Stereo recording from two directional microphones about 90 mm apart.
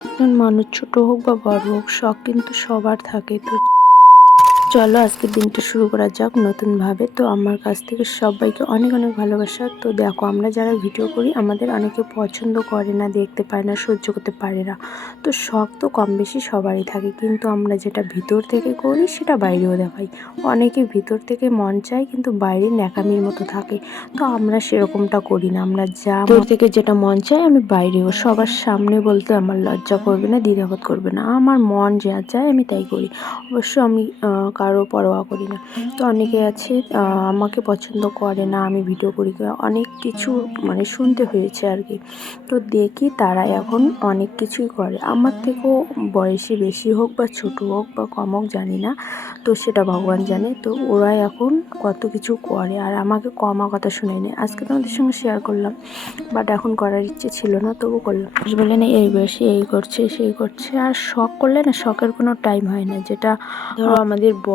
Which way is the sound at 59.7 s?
45° left (ahead or behind).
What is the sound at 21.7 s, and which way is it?
Speech, 30° left (ahead or behind).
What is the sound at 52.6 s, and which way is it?
Speech, 45° left (ahead or behind).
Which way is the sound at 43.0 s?
30° left (ahead or behind).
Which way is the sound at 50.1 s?
35° left (ahead or behind).